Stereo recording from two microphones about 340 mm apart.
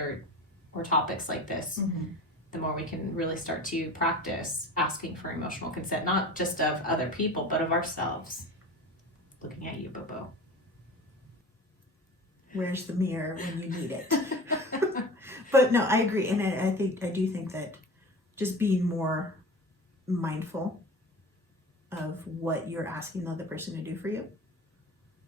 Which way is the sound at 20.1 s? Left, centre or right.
Centre.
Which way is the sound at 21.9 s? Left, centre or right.
Centre.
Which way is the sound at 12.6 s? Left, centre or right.
Centre.